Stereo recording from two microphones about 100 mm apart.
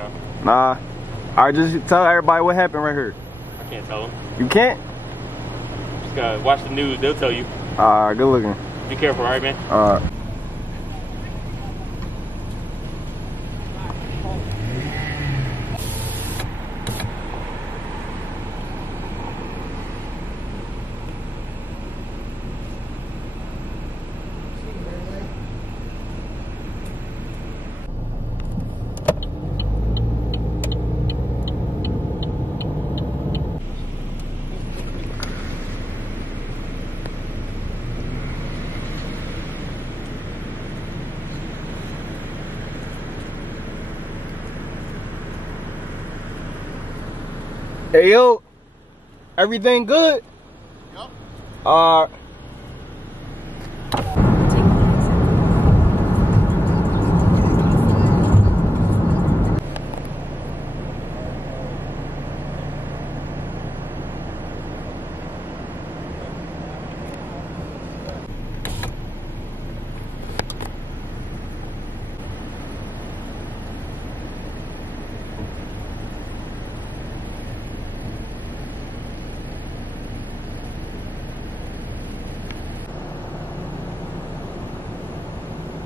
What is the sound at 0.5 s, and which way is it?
Speech, 20° left (ahead or behind).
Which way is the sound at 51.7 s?
20° left (ahead or behind).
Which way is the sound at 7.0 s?
15° left (ahead or behind).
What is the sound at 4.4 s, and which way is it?
Speech, 20° left (ahead or behind).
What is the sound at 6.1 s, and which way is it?
Speech, 15° right (ahead or behind).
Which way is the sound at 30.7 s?
35° right (ahead or behind).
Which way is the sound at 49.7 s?
20° right (ahead or behind).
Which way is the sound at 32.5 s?
25° left (ahead or behind).